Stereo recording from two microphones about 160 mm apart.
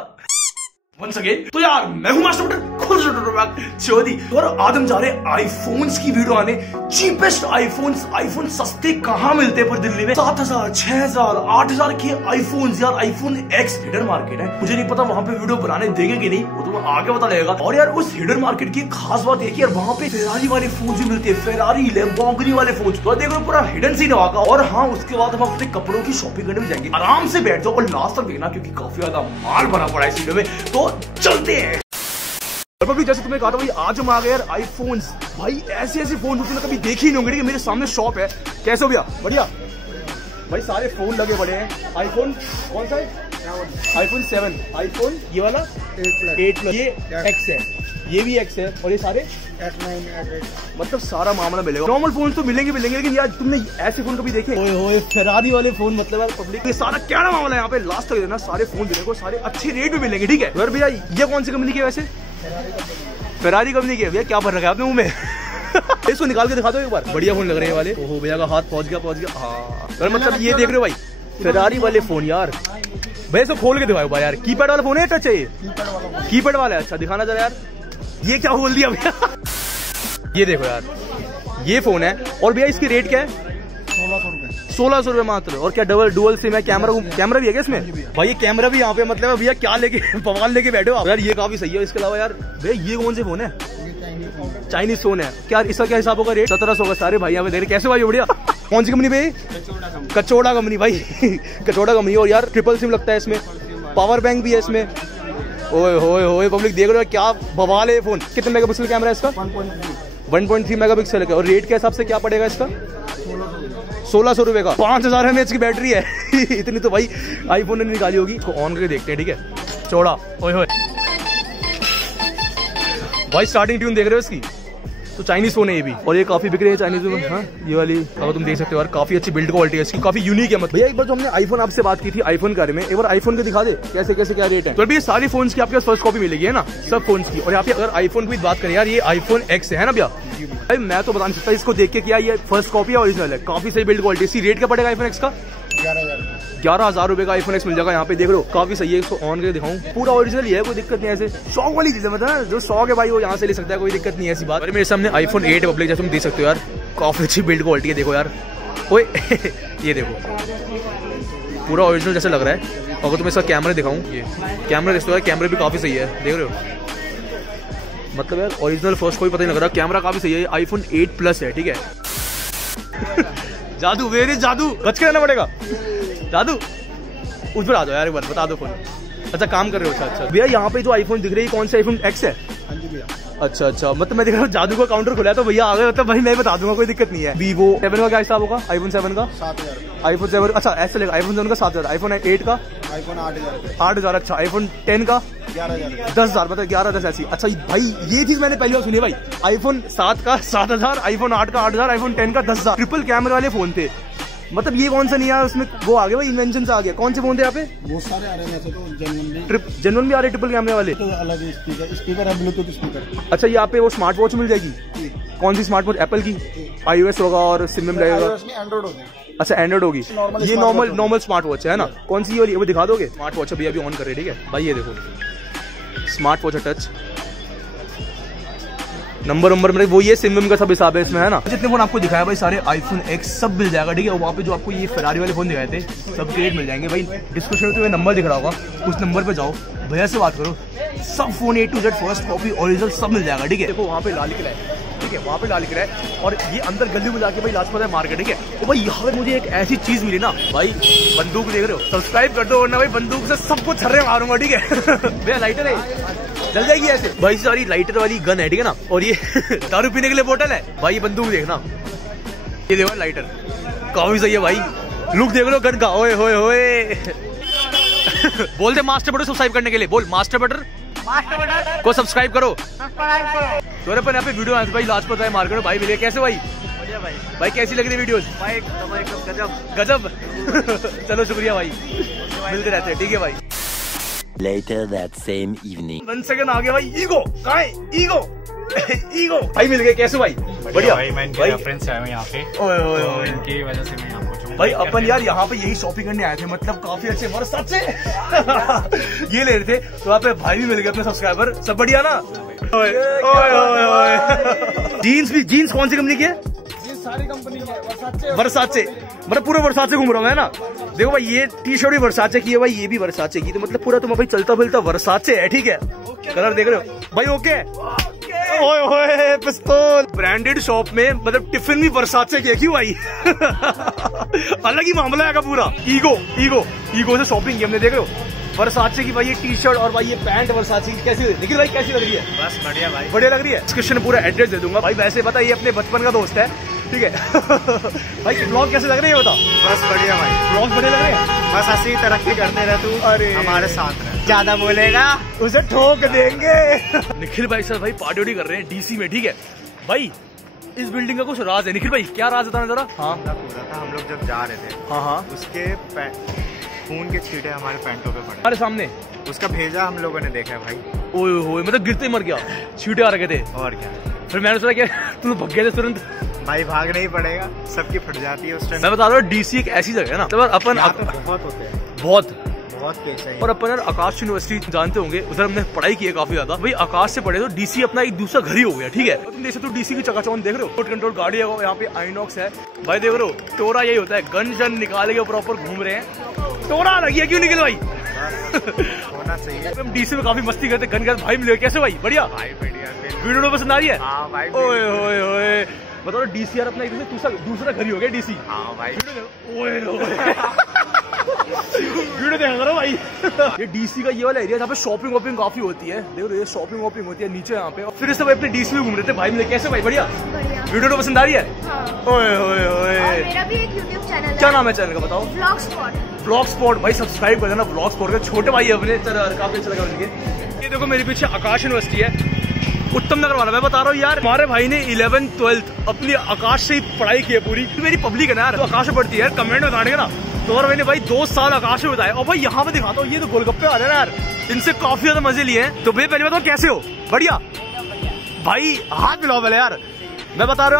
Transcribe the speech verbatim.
Once again, तो यार मैं हूं मास्टर बटर खुद चौधरी और आज हम जा रहे हैं आईफोन्स की वीडियो आने। चीपेस्ट आईफोन्स आईफोन सस्ते कहाँ मिलते हैं पर दिल्ली में? सात हजार छह हजार आठ हजार के आईफोन्स यार। आईफोन एक्स हिडन मार्केट है, मुझे नहीं पता वहाँ पे वीडियो बनाने देंगे कि नहीं, वो तो मैं आगे पता लगेगा। और यार उस हिडन मार्केट की खास बात है कि यार वहाँ पे फेरारी वाले फोन भी मिलते हैं, फेरारी लैम्बोर्गिनी वाले फोन। तो देखो पूरा हिडन सीन होगा। और हाँ, उसके बाद हम अपने कपड़ों की शॉपिंग करने में जाएंगे। आराम से बैठ जाओ और लास्ट तक देखना क्योंकि काफी ज्यादा माल बना पड़ा है इस वीडियो में। तो चलते हैं। जैसे तुम्हें कहा था भाई, आज हम आ गए यार आईफोन्स। भाई ऐसे ऐसे फोन जो तुमने कभी देखे ही नहीं होंगे। मेरे सामने शॉप है। कैसे हो भैया? बढ़िया भाई, सारे फोन लगे पड़े हैं। आईफोन कौन सा है? आईफोन सेवन, आईफोन ये वाला एट प्लस, ये एक्स है, ये भी एक्स है और ये सारे एट नाइन, मतलब सारा मामला मिलेगा। नॉर्मल फोन तो मिलेंगे मिलेंगे लेकिन यार तुमने ऐसे फोन कभी देखे? ओए ओए फेरारी वाले फोन, मतलब पब्लिक ये सारा क्या मामला है यहाँ पे। लास्ट तक देना, सारे फोन देने को सारे अच्छे रेट में मिलेंगे, ठीक है? भैया ये कौन सी कंपनी की है वैसे? फेरारी कंपनी की है। भैया क्या भर रखा है आपने मुंह में? इसको निकाल के दिखा दो एक बार। बढ़िया फोन लग रहे हैं वाले। ओहो भैया का हाथ पहुंच गया पहुंच गया हाँ। मतलब ये देख रहे हो भाई फेरारी वाले फोन यार। भैया इसको खोल के दिखाओ भाई यार। कीपैड वाला फोन है, टच है? कीपैड वाला है। अच्छा दिखाना जरा यार। ये क्या बोल दिया भैया? ये देखो यार, ये फोन है। और भैया इसकी रेट क्या है? सोलह सौ रुपए सोलह सौ रुपए मात्र। और क्या डबल डुअल सिम है? कैमरा कैमरा भी है क्या इसमें? भाई ये कैमरा भी यहाँ पे, मतलब भैया क्या लेके पवाल लेके बैठे हो यार। ये काफी सही है। इसके अलावा यार भैया ये कौन से फोन है? चाइनीज फोन है क्या? इसका क्या हिसाब होगा? रेट सत्रह सौ का। सारे भाई यहाँ पे देख रहे कैसे भाई? बढ़िया। कौन सी कंपनी भाई? कचौड़ा कंपनी भाई। कचौड़ा कंपनी। और यार ट्रिपल सिम लगता है इसमें, पावर बैंक भी है इसमें। ओए होए होए पब्लिक देख रहे हो क्या बवाल है फोन। कितने मेगापिक्सल कैमरा है इसका? वन पॉइंट थ्री मेगापिक्सल है। और रेट के हिसाब से क्या पड़ेगा इसका? सोलह सौ रुपए का। पांच हजार एम एच की बैटरी है। इतनी तो भाई आईफोन ने निकाली होगी। इसको ऑन करके देखते हैं, ठीक है? चौड़ा ओए होए भाई, स्टार्टिंग ट्यून देख रहे हो इसकी? तो चाइनीज फोन है ये भी। और ये काफी बिक रही है चाइनीज में। हाँ ये वाली अगर तुम देख सकते हो यार, काफी अच्छी बिल्ड क्वालिटी है इसकी, काफी यूनिक है। मतलब भैया एक बार जो हमने आईफोन आपसे बात की थी आईफोन के बारे में, एक बार आईफोन के दिखा दे कैसे कैसे क्या रेट है। तो अभी ये सारी फोन की आपके पास फर्स्ट कॉपी मिलेगी है ना, सब फोन की। और यहाँ पे अगर आईफोन की बात करें यार, ये आईफोन एक्स है ना भैया? भाई मैं तो बता नहीं सकता इसको देख के क्या ये फर्स्ट कॉपी है ओरिजिनल है। काफी सही बिल्ड क्वालिटी। इसी रेट क्या पड़ेगा आईफोन एक्स का? ग्यारह हजार रुपए का आईफोन एक्स मिल जाएगा यहाँ पे। देख लो काफी सही है। इसको ऑन करके दिखाऊं, पूरा ओरिजिनल ही है, कोई दिक्कत नहीं है। ऐसे शौक वाली चीज है, मतलब जो शौक है भाई वो यहाँ से ले सकता है, कोई दिक्कत नहीं है ऐसी बात। मेरे सामने आईफोन एट पब्लिक जैसे तुम देख सकते हो यार, काफी अच्छी बिल्ड क्वालिटी है। देखो यार ओए ये देखो पूरा ओरिजिनल जैसे लग रहा है। अगर तुम्हें इसका कैमरा दिखाऊं, ये कैमरा देखो यार, कैमरा भी काफी सही है। देख रहे हो मतलब यार ओरिजिनल फर्स्ट कोई पता नहीं लग रहा। कैमरा काफी सही है। आईफोन एट प्लस है, ठीक है? जादू वेरी जादू, बच के रहना पड़ेगा जादू। उस पर आ जाओ यार एक बार, बता दो फोन। अच्छा काम कर रहे हो? अच्छा अच्छा भैया यहाँ पे जो आईफोन दिख रही है कौन सा आईफोन एक्स है? अच्छा अच्छा, मतलब मैं देख रहा हूँ जादू का काउंटर खुला है तो भैया आ गए, मतलब भाई मैं बता दूंगा, कोई दिक्कत नहीं है। वीवो सेवन का क्या हिसाब होगा? आईफोन सेवन का सात हजार आईफोन सेवन अच्छा ऐसे लेगा। आईफोन सेवन का सात हजार आईफोन एट का आईफोन आठ हजार आठ हजार अच्छा आईफोन टेन का ग्यारह हजार दस हजार मतलब ग्यारह दस ऐसी। अच्छा भाई ये चीज मैंने पहली बार सुनी भाई। आईफोन सात का सात हजार आईफोन आठ का आठ हजार आईफोन टेन का दस हजार ट्रिपल कैमरे वाले फोन थे। मतलब ये कौन सा नहीं है उसमें? वो आ गया भाई, इन्वेंशन से आ गया। कौन से फोन थे यहाँ पे? बहुत सारे आ रहे हैं तो जेन्युइन ट्रिप जेन्युइन भी आ रहे ट्रिपल कैमरे वाले। तो अलग स्पीकर स्पीकर है, ब्लूटूथ स्पीकर। अच्छा यहाँ पे वो स्मार्ट वॉच मिल जाएगी? कौन सी स्मार्ट वॉच? एप्पल की? आईओएस होगा और सिम में रहेगा? एंड्रॉइड होगी। अच्छा एंड्रॉइड होगी। ये नॉर्मल नॉर्मल स्मार्ट वॉच है ना? कौन सी वाली वो दिखा दोगे? स्मार्ट वॉच अभी अभी ऑन कर रहे, ठीक है भाई? ये देखो स्मार्ट वॉच है, टच नंबर नंबर में वो ये सिम का सब हिसाब है इसमें, है ना। जितने फोन आपको दिखाया भाई सारे आईफोन एक्स सब मिल जाएगा, ठीक है। वहाँ पे जो आपको ये फरारी वाले फोन दिखाए थे सबके रेट मिल जाएंगे भाई। डिस्क्रिप्शन में तुम्हें नंबर दिख रहा होगा, उस नंबर पे जाओ, भैया से बात करो, सब phone A to Z first copy original सब मिल जाएगा, ठीक है। देखो वहाँ पे लाल किला है, ठीक है, वहाँ पे लाल किला है और ये अंदर गली में जाके भाई लाजपत है मार्केट, ठीक है। तो भाई यहाँ पे मुझे एक ऐसी चीज मिली ना भाई, बंदूक देख रहे हो, सब्सक्राइब कर दो वरना भाई बंदूक से सबको छर्रे मारूंगा, ठीक है। भैया लाइटर है, जल जाएगी ऐसे भाई, सारी लाइटर वाली गन है, ठीक है ना। और ये दारू पीने के लिए बोतल है भाई, ये बंदूक देखना, ये देखो लाइटर काफी सही है भाई, लुक देख लो गन का, ओए होए होए। बोल दे मास्टर बटर सब्सक्राइब करने के लिए, बोल मास्टर बटर मास्टर बटर को सब्सक्राइब करो, सब्सक्राइब करो। तो अपन यहाँ पे वीडियो आए भाई लाजपत है मार्केट भाई मिले, कैसे भाई? बढ़िया भाई। भाई कैसी लग रही वीडियोस? भाई एकदम गजब गजब। चलो शुक्रिया भाई, मिलते रहते हैं, ठीक है भाई। Later that same evening. One second आ गया भाई, ईगो कहाँ है? ईगो ईगो भाई मिल गए, कैसे भाई? बढ़िया भाई, मैं इनके रेफरेंस से आया हूं यहाँ पे, ओए ओए ओए इनकी वजह से मैं आपको भाई अपन यार यहाँ पे यही शॉपिंग करने आए थे, मतलब काफी अच्छे और सच से ये ले रहे थे, तो वहाँ पे भाई भी मिल गए अपने सब्सक्राइबर, सब बढ़िया ना। जीन्स भी, जीन्स कौन सी कंपनी की है? सारी कंपनी है, वर्साचे, मतलब पूरा वर्साचे घूम रहा हूँ, है ना। देखो भाई ये टी शर्ट भी वर्साचे की है भाई, ये भी वर्साचे की, तो मतलब पूरा तुम भाई चलता फिरता वर्साचे है, ठीक है। कलर देख रहे हो भाई, ओके ओए ओए पिस्तौल। ब्रांडेड शॉप में मतलब टिफिन भी वर्साचे की है, क्यों भाई? अलग ही मामला है का पूरा। ईगो ईगो ईगो से शॉपिंग की हमने, देख रहे हो वर्साचे की भाई ये टी शर्ट और भाई ये पैंट वर्साचे की, कैसी निखिल भाई कैसी लग रही है? बस बढ़िया भाई, बढ़िया लग रही है। डिस्क्रिप्शन में पूरा एड्रेस दे दूंगा भाई, वैसे पता ये अपने बचपन का दोस्त है, ठीक है। भाई ब्लॉग कैसे लग रहे हैं बता? बस बढ़िया भाई, ब्लॉग बढ़िया लग रहे हैं, बस ऐसी तरक्की करते रहे तू, अरे हमारे साथ रहे, ज्यादा बोलेगा उसे ठोक देंगे। निखिल भाई सर भाई पार्टी वार्टी कर रहे हैं डीसी में, ठीक है भाई। इस बिल्डिंग का कुछ राज है निखिल भाई, क्या राज बताना जरा? हाँ पूरा था, हम लोग जब जा रहे थे, हाँ हाँ, उसके खून के छींटे हमारे पैंटों पे पड़े, हमारे सामने उसका भेजा हम लोगों ने देखा है भाई। ओए होए, मतलब गिरते मर गया, छींटे आ रखे थे, और क्या। फिर मैंने सोचा क्या तुम भग गए थे तुरंत? भाई भाग नहीं पड़ेगा, सबकी फट जाती है उस टाइम। मैं बता रहा हूँ डीसी एक ऐसी जगह है ना, तो अपन तो बहुत होते हैं, बहुत बहुत केस है। और अपन यार आकाश यूनिवर्सिटी जानते होंगे, उधर हमने पढ़ाई की है काफी ज्यादा भाई, आकाश से पढ़े तो डीसी अपना एक दूसरा घर ही हो गया, ठीक है। तुम देख सकते हो डीसी की चकाचौंध देख रहे हो, रोड कंट्रोल गाड़ी है, यहाँ पे आइनॉक्स है भाई, देख रहे हो टोरा यही होता है, गन जन निकाले के प्रॉपर घूम रहे हैं, टोरा लगी है, क्यों निकल भाई? होना चाहिए। हम डीसी में काफी मस्ती करते, गन गन भाई मिले, कैसे भाई? बढ़िया भाई, बढ़िया। वीडियो पसंद आ रही है? हाँ भाई, ओए ओए ओए बताओ, डीसी यार अपना एक दूसरा दूसरा घर ही हो गया डीसी। हाँ भाई, ओए ओए वीडियो देखा करो भाई। ये डीसी का ये वाला एरिया जहाँ पे शॉपिंग वॉपिंग काफी होती है, देखो ये शॉपिंग वॉपिंग होती है नीचे यहाँ पे। फिर से भाई अपने डीसी में घूम रहे थे भाई मिले, कैसे भाई? बढ़िया। वीडियो तो पसंद आ रही है? ओए ओए ओए, मेरा भी एक यूट्यूब चैनल है, क्या नाम है चैनल का बताओ? Blog spot. ब्लॉग स्पॉट भाई सब्सक्राइब कर देना, ब्लॉग स्पॉट के छोटे भाई अपने, काफी अच्छा लगा। ये देखो मेरे पीछे आकाश यूनिवर्सिटी है, उत्तम नगर वाला। मैं बता रहा हूँ यार, हमारे भाई ने इलेवन ट्वेल्थ अपनी आकाश से ही पढ़ाई की है पूरी। मेरी पब्लिक है ना यार, तो आकाश में पढ़ती है यार, कमेंट बता देगा ना। तो और मैंने भाई दो साल आकाश में बताया। और भाई यहाँ पे दिखाता हूँ, ये तो गोलगप्पे आ रहे हैं यार, इनसे काफी ज्यादा मजे लिए हैं। तो भैया पहले बताओ कैसे हो? बढ़िया भाई, हाथ मिलाओ पहले यार। मैं बता रहा हूँ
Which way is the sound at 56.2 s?
5° right (ahead or behind).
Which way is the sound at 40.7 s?
Centre (ahead or behind).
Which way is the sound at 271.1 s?
10° right (ahead or behind).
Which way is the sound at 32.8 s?
Centre (ahead or behind).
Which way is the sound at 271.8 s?
Centre (ahead or behind).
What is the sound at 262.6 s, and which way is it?
A man's voice, centre (ahead or behind).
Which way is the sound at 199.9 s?
Centre (ahead or behind).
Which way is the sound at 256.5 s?
20° left (ahead or behind).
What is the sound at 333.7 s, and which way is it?
A man's voice, centre (ahead or behind).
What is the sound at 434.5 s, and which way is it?
Speech, centre (ahead or behind).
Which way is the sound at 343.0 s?
20° left (ahead or behind).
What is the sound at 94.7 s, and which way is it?
Speech, 5° left (ahead or behind).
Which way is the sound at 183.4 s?
30° right (ahead or behind).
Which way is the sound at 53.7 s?
5° left (ahead or behind).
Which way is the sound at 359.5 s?
20° right (ahead or behind).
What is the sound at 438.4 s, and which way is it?
Speech, 15° right (ahead or behind).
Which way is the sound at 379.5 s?
15° left (ahead or behind).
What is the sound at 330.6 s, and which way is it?
Speech, 40° left (ahead or behind).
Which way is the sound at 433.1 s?
30° left (ahead or behind).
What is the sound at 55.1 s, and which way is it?
Speech, 30° left (ahead or behind).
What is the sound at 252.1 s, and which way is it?
Speech, 10° left (ahead or behind).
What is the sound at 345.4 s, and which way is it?
Speech, 25° left (ahead or behind).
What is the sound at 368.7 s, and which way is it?
Speech, centre (ahead or behind).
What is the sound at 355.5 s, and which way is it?
Speech, centre (ahead or behind).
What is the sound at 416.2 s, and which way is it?
Speech, 10° left (ahead or behind).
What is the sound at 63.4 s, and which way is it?
Speech, centre (ahead or behind).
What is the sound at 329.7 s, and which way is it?
Speech, 25° left (ahead or behind).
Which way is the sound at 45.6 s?
Centre (ahead or behind).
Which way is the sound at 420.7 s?
5° left (ahead or behind).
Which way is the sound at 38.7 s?
20° left (ahead or behind).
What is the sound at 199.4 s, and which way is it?
Speech, 25° right (ahead or behind).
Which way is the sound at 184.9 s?
15° right (ahead or behind).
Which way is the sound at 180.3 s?
10° right (ahead or behind).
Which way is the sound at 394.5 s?
15° left (ahead or behind).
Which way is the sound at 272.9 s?
10° right (ahead or behind).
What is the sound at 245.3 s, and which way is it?
A man's voice, 15° left (ahead or behind).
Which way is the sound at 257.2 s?
5° right (ahead or behind).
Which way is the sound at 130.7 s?
25° right (ahead or behind).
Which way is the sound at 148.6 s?
Centre (ahead or behind).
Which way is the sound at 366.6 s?
20° right (ahead or behind).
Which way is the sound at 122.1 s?
15° right (ahead or behind).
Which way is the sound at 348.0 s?
5° left (ahead or behind).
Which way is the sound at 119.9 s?
15° right (ahead or behind).